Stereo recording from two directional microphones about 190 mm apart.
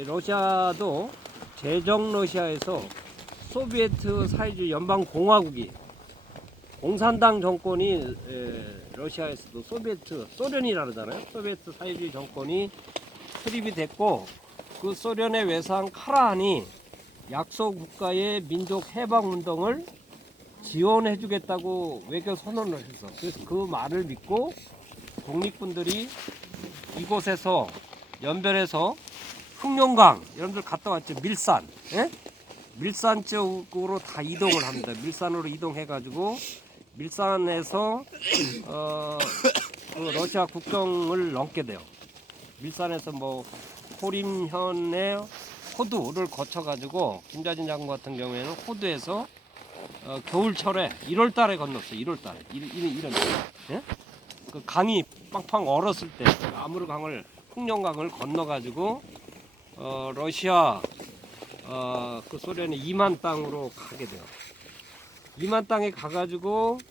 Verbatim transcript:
러시아도 제정 러시아에서 소비에트 사회주의 연방공화국이 공산당 정권이 러시아에서도 소비에트 소련이라 그러잖아요. 소비에트 사회주의 정권이 수립이 됐고 그 소련의 외상 카라한이 약소 국가의 민족 해방 운동을 지원해 주겠다고 외교 선언을 해서 그래서 그 말을 믿고 독립군들이 이곳에서 연변에서 흑룡강 여러분들 갔다 왔죠? 밀산 예? 밀산 쪽으로 다 이동을 합니다. 밀산으로 이동해 가지고 밀산에서 어, 그 러시아 국경을 넘게 돼요. 밀산에서 뭐 호림현의 호두를 거쳐 가지고 김자진 장군 같은 경우에는 호두에서 어, 겨울철에 일월 달에 건넜어요. 일월 달에 이런 예? 그 강이 빵빵 얼었을 때 아무르강을 흑룡강을 건너 가지고 어, 러시아 어, 그 소련의 이만 땅으로 가게 돼요. 이만 땅에 가가지고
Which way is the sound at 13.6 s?
Centre (ahead or behind).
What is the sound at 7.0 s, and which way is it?
Speech, 15° right (ahead or behind).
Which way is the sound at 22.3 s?
10° right (ahead or behind).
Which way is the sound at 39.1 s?
40° left (ahead or behind).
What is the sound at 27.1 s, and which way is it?
Speech, 15° right (ahead or behind).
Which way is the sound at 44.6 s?
10° right (ahead or behind).